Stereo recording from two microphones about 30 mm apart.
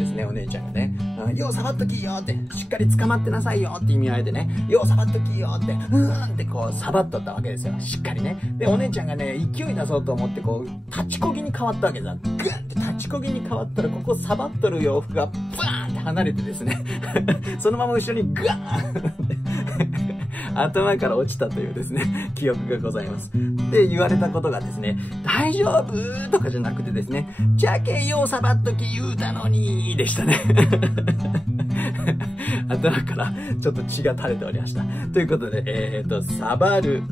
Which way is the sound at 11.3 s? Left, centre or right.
Left.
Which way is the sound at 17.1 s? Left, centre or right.
Left.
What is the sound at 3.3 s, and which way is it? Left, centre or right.
Speech, left.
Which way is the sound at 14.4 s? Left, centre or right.
Left.